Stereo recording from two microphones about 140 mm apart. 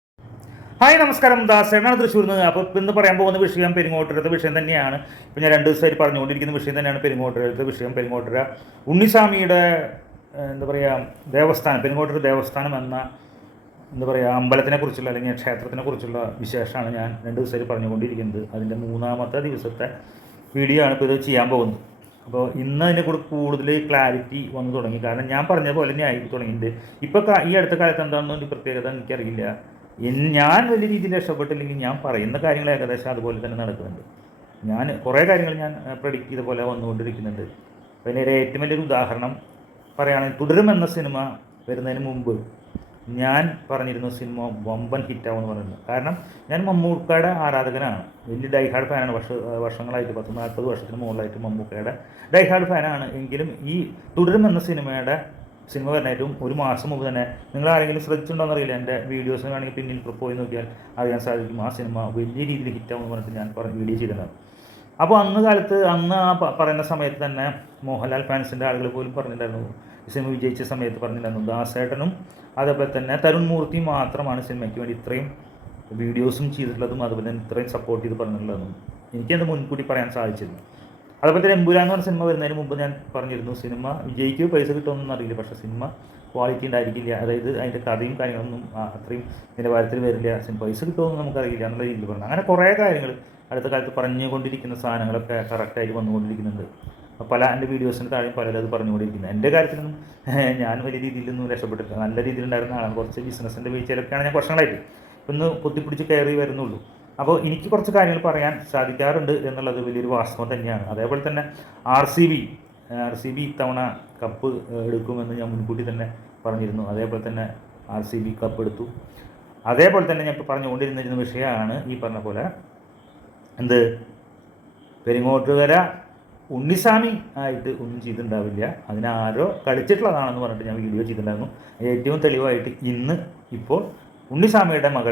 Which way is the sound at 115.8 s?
25° right (ahead or behind).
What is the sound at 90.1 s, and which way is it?
Speech, 20° right (ahead or behind).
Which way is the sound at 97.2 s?
25° right (ahead or behind).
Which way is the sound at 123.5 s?
20° right (ahead or behind).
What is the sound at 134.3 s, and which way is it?
Speech, 20° right (ahead or behind).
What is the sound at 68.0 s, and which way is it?
A man's voice, 20° right (ahead or behind).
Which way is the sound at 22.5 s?
25° right (ahead or behind).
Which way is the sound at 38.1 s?
25° right (ahead or behind).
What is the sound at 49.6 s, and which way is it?
A man's voice, 20° right (ahead or behind).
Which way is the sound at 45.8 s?
20° right (ahead or behind).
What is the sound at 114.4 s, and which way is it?
Speech, 25° left (ahead or behind).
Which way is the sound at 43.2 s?
20° right (ahead or behind).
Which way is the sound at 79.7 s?
25° right (ahead or behind).